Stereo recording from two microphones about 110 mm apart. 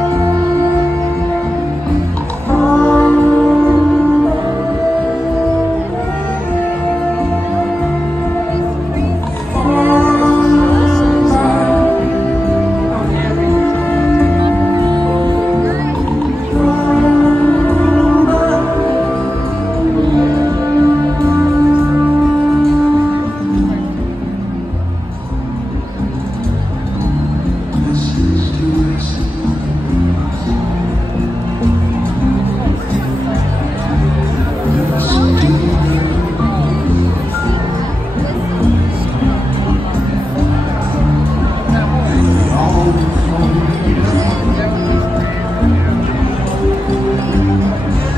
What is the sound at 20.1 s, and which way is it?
Music, 25° right (ahead or behind).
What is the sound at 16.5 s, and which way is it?
Music, 5° left (ahead or behind).